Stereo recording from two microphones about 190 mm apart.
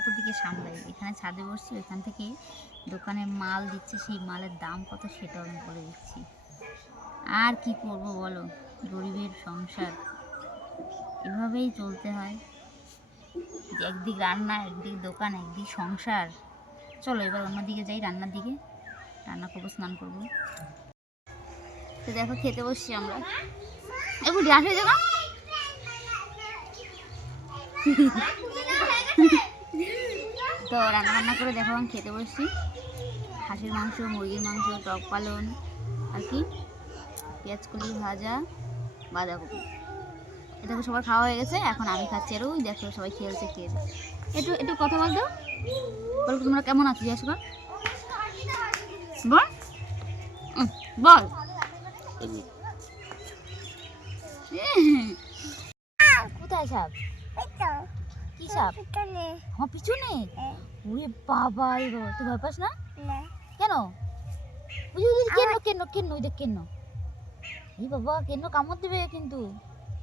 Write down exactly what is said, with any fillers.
দিকে সামলাই, এখানে ছাদে বসছি, ওইখান থেকে দোকানে মাল দিচ্ছে, সেই মালের দাম কত সেটাও আমি বলে দিচ্ছি। আর কি করব বলো, গরিবের সংসার এভাবেই চলতে হয়, একদিক রান্না, একদিক দোকান, একদিক সংসার। চলো এবার অন্যদিকে যাই, রান্নার দিকে। রান্না করবো, স্নান করবো। তো দেখো খেতে বসছি আমরা। একটু গ্যাস হয়ে যাবো, তো রান্না বান্না করে দেখো আমি খেতে বসছি। হাঁসের মাংস, মুরগির মাংস, টক পালন, আর কি পেঁয়াজকলি ভাজা, বাঁধাকপি। এ দেখো সবার খাওয়া হয়ে গেছে, এখন আমি খাচ্ছি। আর ওই দেখো সবাই খেলছে, খেয়ে একটু একটু কথা বল দাও, বল তোমরা কেমন আছো জিজ্ঞাসা কর, বল বল। কোথায় সাপ? কি সাপ? হ্যাঁ পিছনে। ওরে বাবা, তুই ভয় পাস না? কেন? কেন কেন কেন ওই দেখ কেন, এই বাবা কেন কামড় দেবে কিন্তু।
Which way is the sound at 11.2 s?
5° right (ahead or behind).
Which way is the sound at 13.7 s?
5° right (ahead or behind).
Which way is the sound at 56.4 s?
20° left (ahead or behind).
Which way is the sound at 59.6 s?
15° left (ahead or behind).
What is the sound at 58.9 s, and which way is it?
A child's voice, 10° right (ahead or behind).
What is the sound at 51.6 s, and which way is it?
Children playing, 15° right (ahead or behind).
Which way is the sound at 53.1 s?
15° right (ahead or behind).